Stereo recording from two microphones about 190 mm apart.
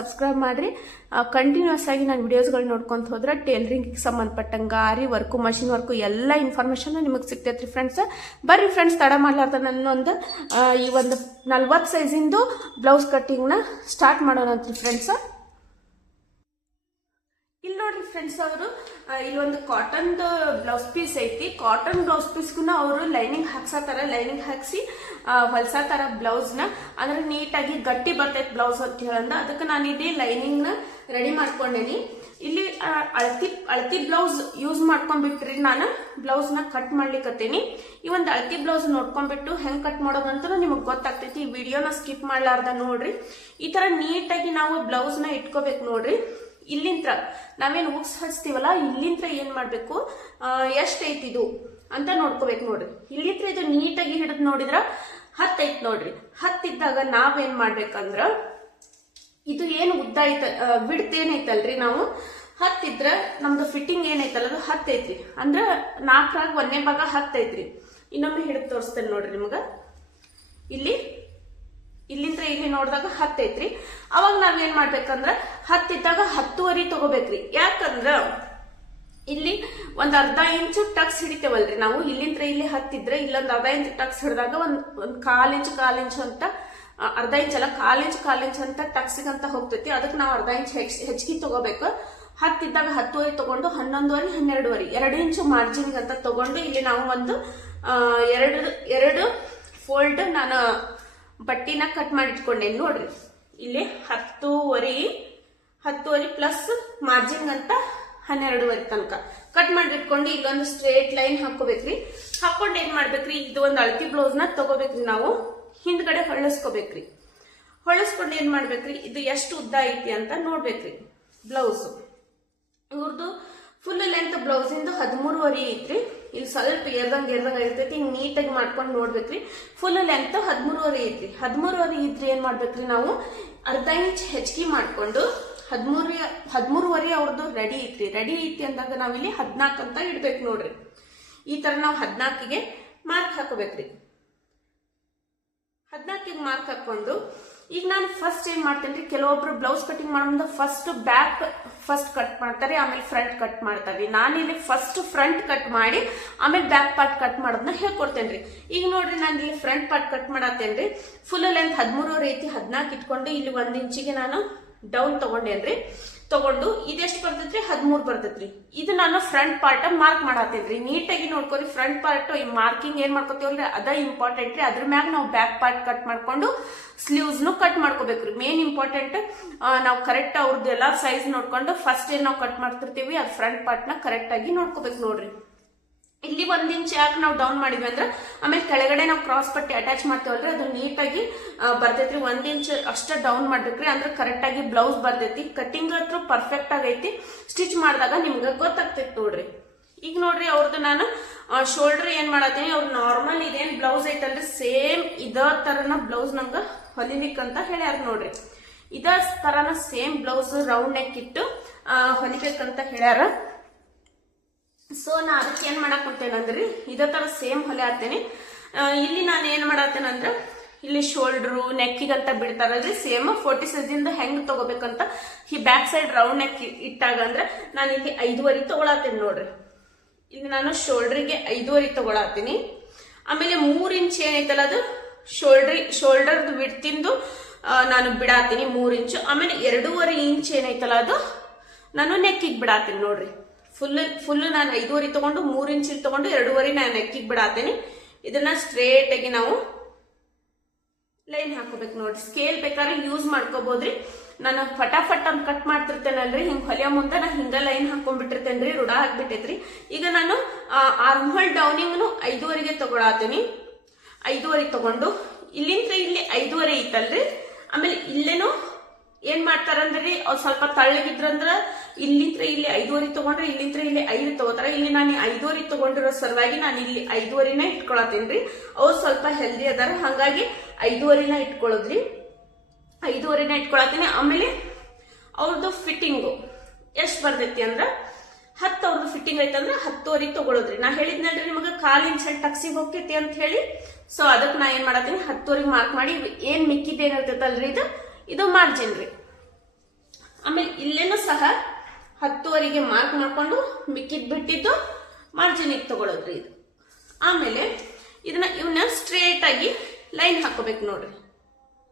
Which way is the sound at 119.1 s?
Centre (ahead or behind).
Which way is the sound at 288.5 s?
15° right (ahead or behind).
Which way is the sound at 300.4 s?
25° right (ahead or behind).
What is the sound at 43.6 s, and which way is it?
A woman's voice, centre (ahead or behind).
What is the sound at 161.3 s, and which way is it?
A woman's voice, 10° right (ahead or behind).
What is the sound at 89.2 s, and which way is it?
A woman's voice, 15° right (ahead or behind).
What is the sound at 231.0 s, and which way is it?
A woman's voice, centre (ahead or behind).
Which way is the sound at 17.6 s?
15° right (ahead or behind).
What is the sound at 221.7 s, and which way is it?
A woman's voice, 5° right (ahead or behind).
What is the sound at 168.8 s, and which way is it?
A woman's voice, 10° right (ahead or behind).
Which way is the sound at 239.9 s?
Centre (ahead or behind).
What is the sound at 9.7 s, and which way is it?
Speech, 25° right (ahead or behind).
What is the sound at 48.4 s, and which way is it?
A woman's voice, 15° right (ahead or behind).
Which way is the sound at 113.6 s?
5° right (ahead or behind).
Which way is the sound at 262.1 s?
5° right (ahead or behind).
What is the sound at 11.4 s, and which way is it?
A woman's voice, 10° right (ahead or behind).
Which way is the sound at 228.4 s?
10° right (ahead or behind).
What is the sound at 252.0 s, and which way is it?
A woman's voice, 15° right (ahead or behind).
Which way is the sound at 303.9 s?
20° right (ahead or behind).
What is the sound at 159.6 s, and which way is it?
A woman's voice, 10° right (ahead or behind).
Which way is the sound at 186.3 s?
5° right (ahead or behind).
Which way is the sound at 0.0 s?
10° right (ahead or behind).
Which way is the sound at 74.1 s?
15° right (ahead or behind).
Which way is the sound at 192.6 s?
5° right (ahead or behind).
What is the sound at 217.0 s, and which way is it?
A woman's voice, 10° right (ahead or behind).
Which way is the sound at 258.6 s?
10° right (ahead or behind).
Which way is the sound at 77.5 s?
Centre (ahead or behind).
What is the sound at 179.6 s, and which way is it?
A woman's voice, 5° right (ahead or behind).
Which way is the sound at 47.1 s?
Centre (ahead or behind).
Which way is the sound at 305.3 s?
20° right (ahead or behind).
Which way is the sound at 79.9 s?
10° right (ahead or behind).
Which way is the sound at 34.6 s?
15° right (ahead or behind).